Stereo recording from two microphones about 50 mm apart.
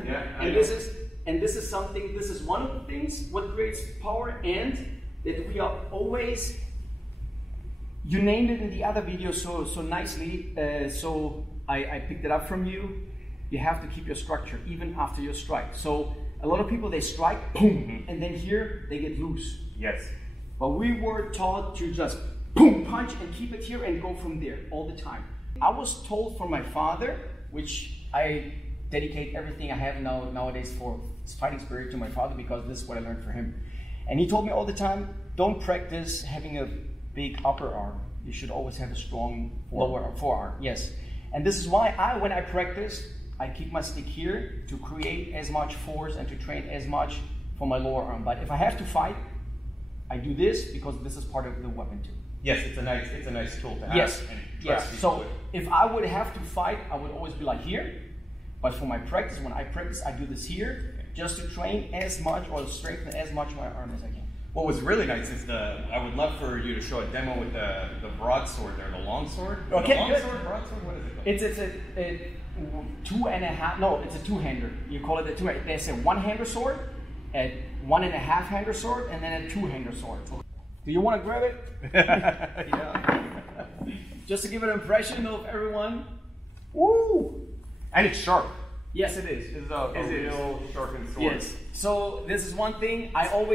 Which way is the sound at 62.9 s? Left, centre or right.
Left.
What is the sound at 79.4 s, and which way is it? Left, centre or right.
A man's voice, centre.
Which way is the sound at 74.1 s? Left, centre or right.
Centre.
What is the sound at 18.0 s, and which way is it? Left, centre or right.
A man's voice, left.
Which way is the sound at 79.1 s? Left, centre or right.
Centre.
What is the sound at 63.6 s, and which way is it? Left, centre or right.
A man's voice, centre.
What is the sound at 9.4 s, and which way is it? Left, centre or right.
A man's voice, centre.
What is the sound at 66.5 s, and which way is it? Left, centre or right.
Speech, left.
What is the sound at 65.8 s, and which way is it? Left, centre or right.
A man's voice, centre.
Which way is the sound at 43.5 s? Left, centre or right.
Centre.